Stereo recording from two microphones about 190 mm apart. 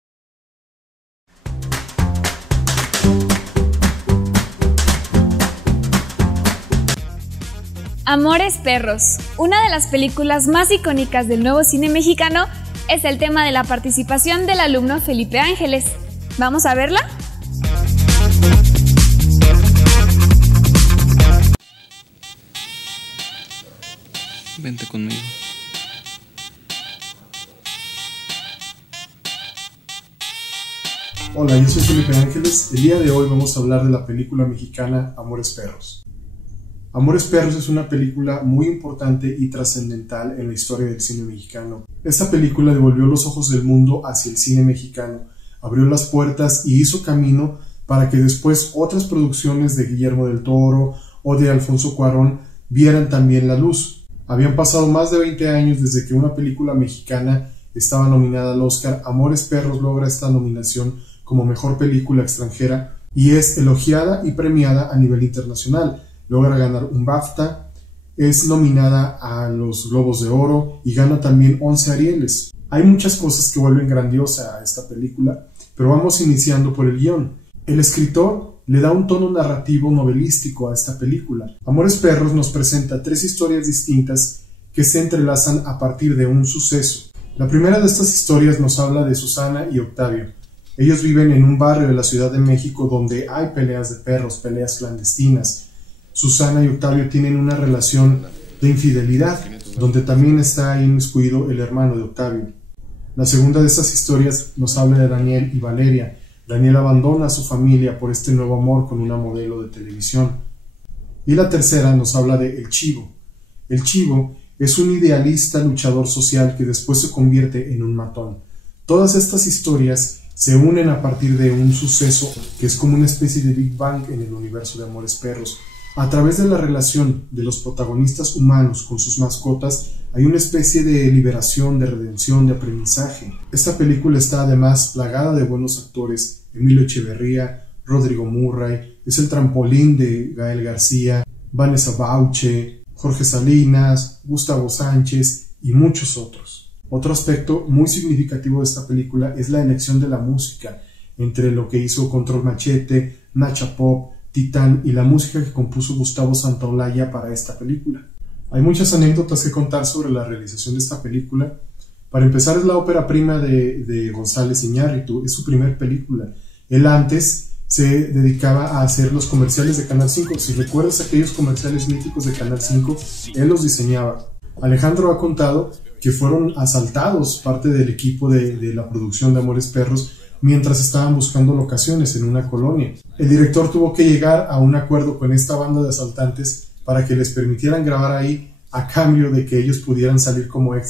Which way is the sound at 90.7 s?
20° left (ahead or behind).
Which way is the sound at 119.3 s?
20° left (ahead or behind).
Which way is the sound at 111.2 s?
20° left (ahead or behind).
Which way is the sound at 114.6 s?
20° left (ahead or behind).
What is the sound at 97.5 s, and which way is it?
A man's voice, centre (ahead or behind).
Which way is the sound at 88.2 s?
20° left (ahead or behind).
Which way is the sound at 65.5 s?
15° left (ahead or behind).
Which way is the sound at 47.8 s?
15° left (ahead or behind).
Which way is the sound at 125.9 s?
15° left (ahead or behind).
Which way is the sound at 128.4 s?
15° left (ahead or behind).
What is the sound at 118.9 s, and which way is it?
Speech, 15° left (ahead or behind).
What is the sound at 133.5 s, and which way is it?
Speech, 15° left (ahead or behind).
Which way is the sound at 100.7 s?
15° left (ahead or behind).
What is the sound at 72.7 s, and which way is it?
Speech, 15° left (ahead or behind).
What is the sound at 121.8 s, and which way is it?
Speech, centre (ahead or behind).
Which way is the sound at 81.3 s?
15° left (ahead or behind).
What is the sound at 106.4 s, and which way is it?
Speech, 15° left (ahead or behind).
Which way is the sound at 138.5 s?
20° left (ahead or behind).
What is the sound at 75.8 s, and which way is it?
Speech, 15° left (ahead or behind).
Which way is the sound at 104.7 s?
Centre (ahead or behind).